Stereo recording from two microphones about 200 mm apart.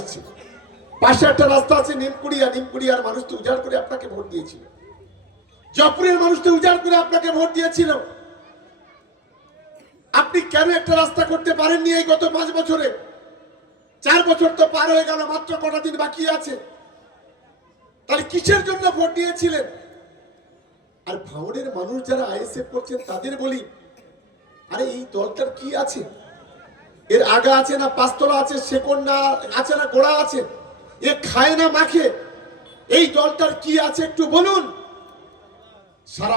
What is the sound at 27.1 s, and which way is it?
Speech, 55° right (ahead or behind).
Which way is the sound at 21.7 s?
55° right (ahead or behind).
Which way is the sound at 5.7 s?
55° right (ahead or behind).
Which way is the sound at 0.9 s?
55° right (ahead or behind).